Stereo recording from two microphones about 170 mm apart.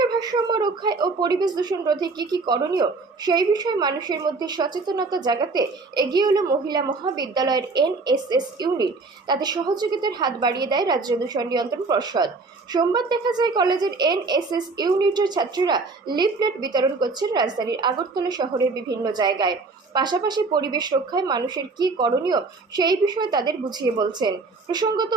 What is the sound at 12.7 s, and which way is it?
A woman's voice, 25° right (ahead or behind).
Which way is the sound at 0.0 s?
25° right (ahead or behind).